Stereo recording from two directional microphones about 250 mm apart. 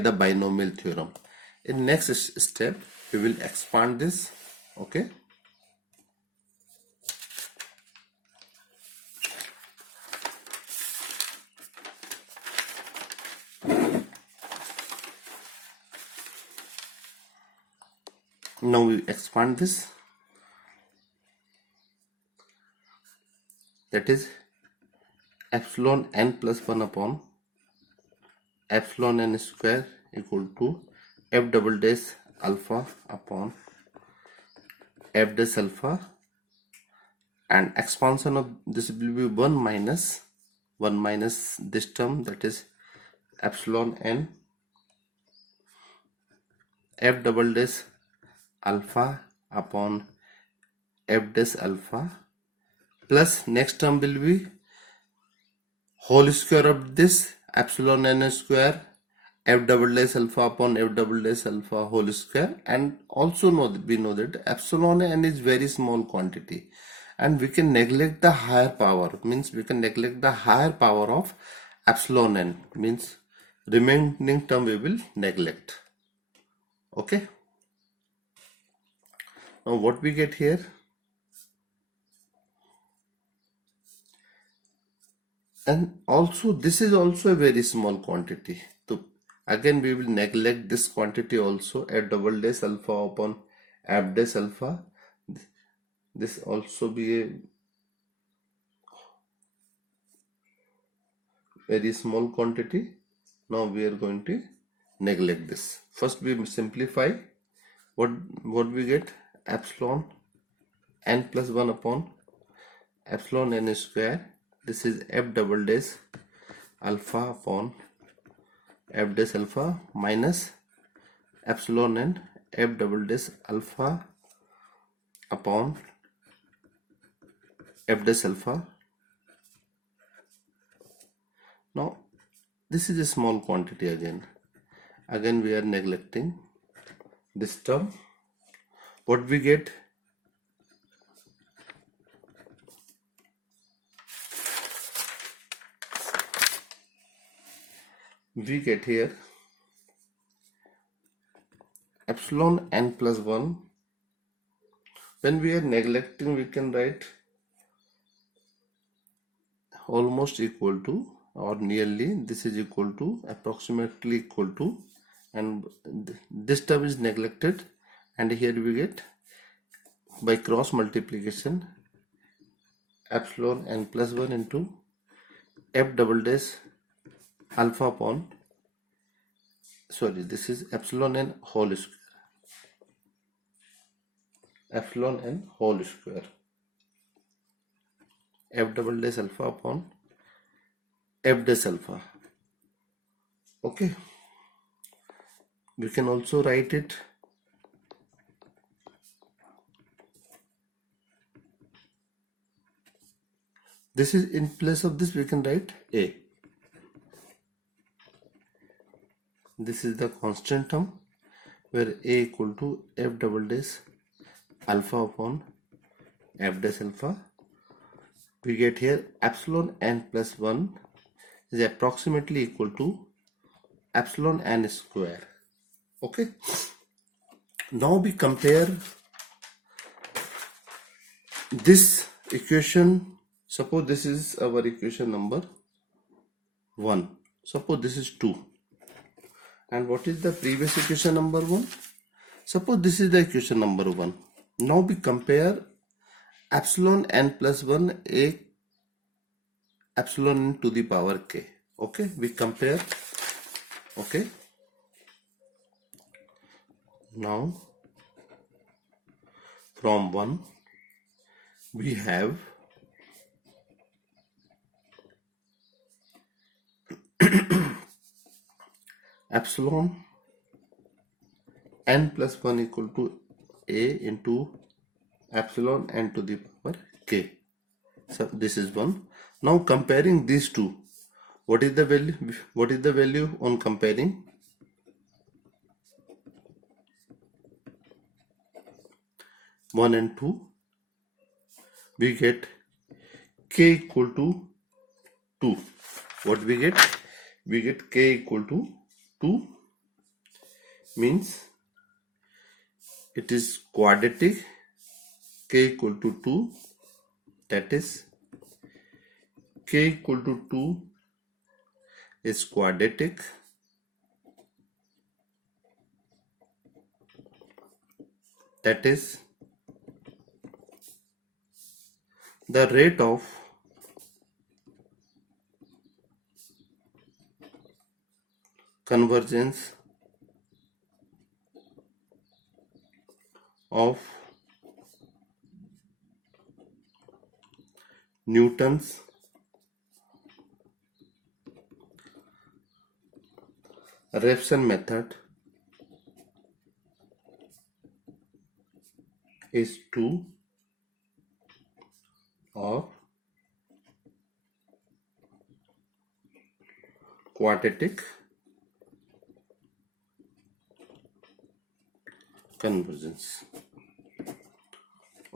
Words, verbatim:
the binomial theorem. In next step we will expand this. Okay, now we expand this, that is epsilon n plus one upon epsilon n square equal to f double dash alpha upon f dash alpha, and expansion of this will be one minus one minus this term, that is epsilon n f double dash alpha upon f dash alpha, plus next term will be whole square of this epsilon n square f double dash alpha upon f double dash alpha whole square. And also know that we know that epsilon n is very small quantity and we can neglect the higher power, means we can neglect the higher power of epsilon n, means remaining term we will neglect. Okay, now what we get here, and also this is also a very small quantity, so again we will neglect this quantity also, f double dash alpha upon f dash alpha. This also be a very small quantity. Now we are going to neglect this. First we simplify. What what we get, epsilon n plus one upon epsilon n square, this is f double dash alpha upon f dash alpha minus epsilon n f double dash alpha upon f dash alpha. Now this is a small quantity, again again we are neglecting this term. What we get, we get here epsilon n plus one. When we are neglecting, we can write almost equal to or nearly, this is equal to, approximately equal to, and this term is neglected, and here we get by cross multiplication epsilon n plus one into f double dash alpha upon, sorry, this is epsilon n whole square, epsilon n whole square, f double dash alpha upon F dash alpha. Okay, we can also write it this is in place of this we can write A. This is the constant term where A equal to F double dash alpha upon F dash alpha. We get here epsilon n plus one is approximately equal to epsilon n square. Okay, now we compare this equation. Suppose this is our equation number one, suppose this is two, and what is the previous equation number one? Suppose this is the equation number one. Now we compare epsilon n plus one a epsilon n to the power k. Okay, we compare. Okay, now from one we have epsilon n plus one equal to a into epsilon n to the power k. So this is one. Now comparing these two, what is the value? What is the value on comparing? one and two. We get k equal to two. What we get? We get k equal to two, means it is quadratic. K equal to two, that is k equal to two is quadratic. That is the rate of convergence of Newton's Raphson method is two, or quadratic convergence.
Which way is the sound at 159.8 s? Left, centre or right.
Right.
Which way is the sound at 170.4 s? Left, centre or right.
Right.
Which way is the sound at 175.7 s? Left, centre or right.
Right.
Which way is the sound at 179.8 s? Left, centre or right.
Right.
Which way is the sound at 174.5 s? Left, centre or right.
Right.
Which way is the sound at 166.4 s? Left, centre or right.
Right.